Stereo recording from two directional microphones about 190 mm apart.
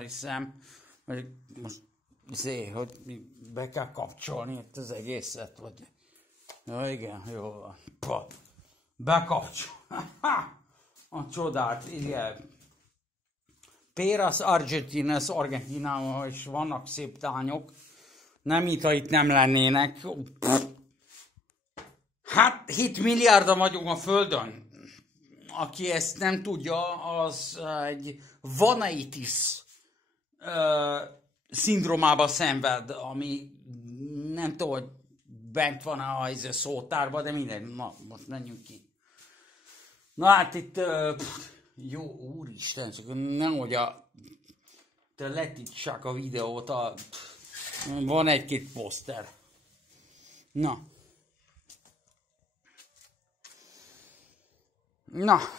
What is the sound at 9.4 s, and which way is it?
Speech, 15° left (ahead or behind).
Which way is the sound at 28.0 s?
15° right (ahead or behind).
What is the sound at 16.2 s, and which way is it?
Speech, 10° left (ahead or behind).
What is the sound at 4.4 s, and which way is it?
Speech, 10° right (ahead or behind).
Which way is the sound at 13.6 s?
5° left (ahead or behind).